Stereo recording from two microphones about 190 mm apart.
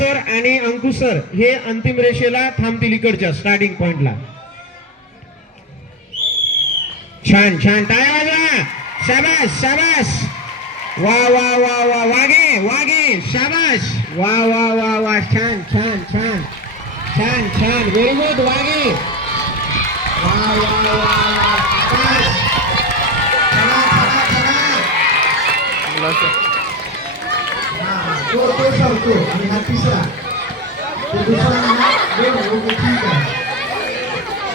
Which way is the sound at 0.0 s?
40° left (ahead or behind).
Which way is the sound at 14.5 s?
15° left (ahead or behind).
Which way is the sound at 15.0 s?
15° right (ahead or behind).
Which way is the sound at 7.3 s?
40° left (ahead or behind).